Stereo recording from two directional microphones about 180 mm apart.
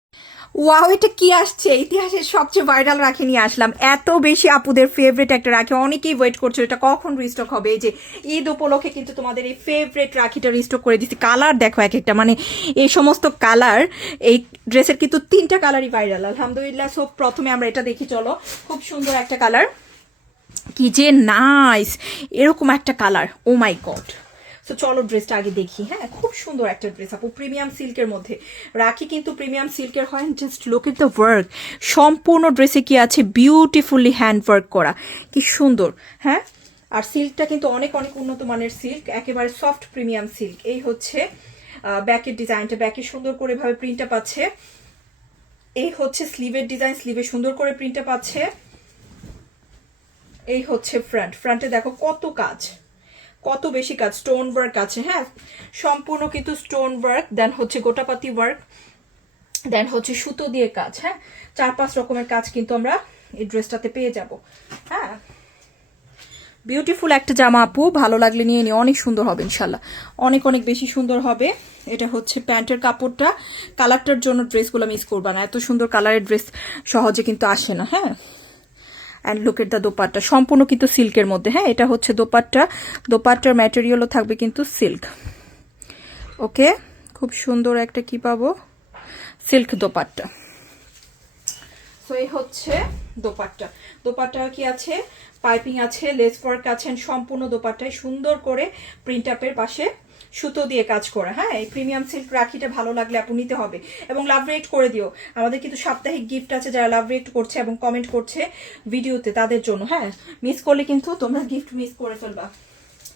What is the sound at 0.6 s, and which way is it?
Speech, 20° left (ahead or behind).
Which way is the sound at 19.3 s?
15° left (ahead or behind).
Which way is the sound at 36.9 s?
25° right (ahead or behind).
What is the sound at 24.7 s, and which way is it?
A woman's voice, 45° right (ahead or behind).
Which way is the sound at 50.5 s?
50° right (ahead or behind).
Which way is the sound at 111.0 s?
25° left (ahead or behind).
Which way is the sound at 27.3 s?
45° right (ahead or behind).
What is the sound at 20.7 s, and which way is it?
A woman's voice, 10° right (ahead or behind).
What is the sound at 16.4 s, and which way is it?
Speech, 45° right (ahead or behind).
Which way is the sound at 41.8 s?
45° right (ahead or behind).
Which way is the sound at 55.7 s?
45° right (ahead or behind).